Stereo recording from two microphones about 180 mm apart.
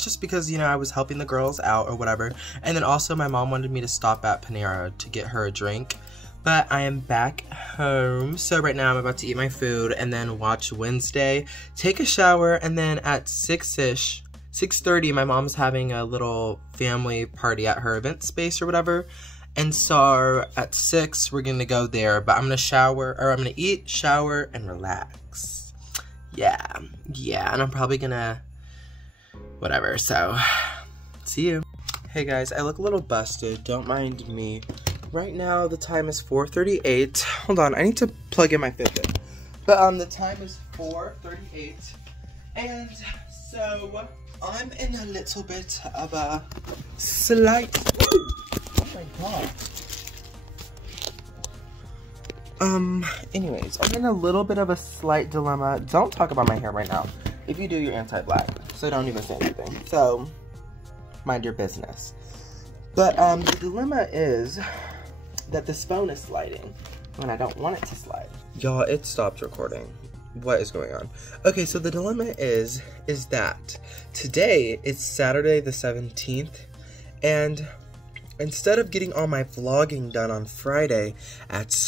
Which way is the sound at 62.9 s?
20° right (ahead or behind).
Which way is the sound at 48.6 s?
Centre (ahead or behind).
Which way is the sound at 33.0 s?
25° right (ahead or behind).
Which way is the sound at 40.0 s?
30° right (ahead or behind).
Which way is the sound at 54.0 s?
10° right (ahead or behind).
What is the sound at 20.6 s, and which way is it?
Speech, 5° left (ahead or behind).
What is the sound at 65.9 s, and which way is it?
Speech, 25° right (ahead or behind).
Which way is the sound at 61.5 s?
10° right (ahead or behind).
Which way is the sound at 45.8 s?
25° right (ahead or behind).